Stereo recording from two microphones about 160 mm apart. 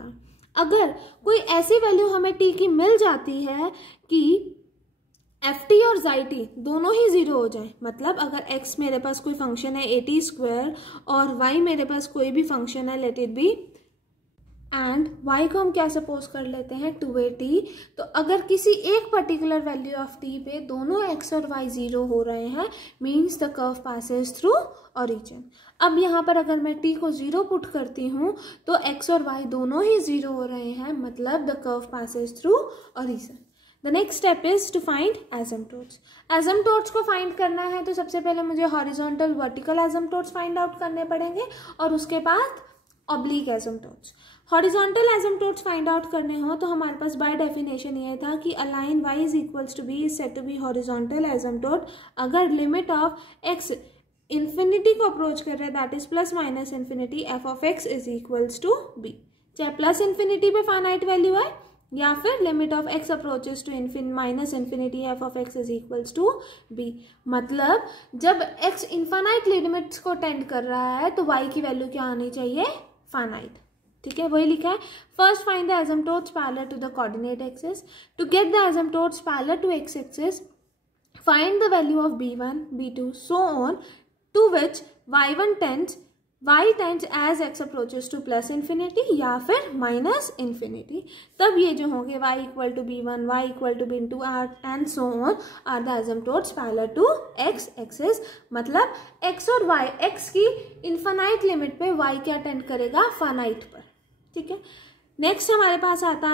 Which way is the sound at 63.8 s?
30° left (ahead or behind).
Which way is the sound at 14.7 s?
30° left (ahead or behind).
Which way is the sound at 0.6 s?
35° left (ahead or behind).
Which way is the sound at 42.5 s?
25° left (ahead or behind).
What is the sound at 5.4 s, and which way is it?
A woman's voice, 35° left (ahead or behind).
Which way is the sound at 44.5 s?
30° left (ahead or behind).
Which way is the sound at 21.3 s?
20° left (ahead or behind).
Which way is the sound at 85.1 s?
30° left (ahead or behind).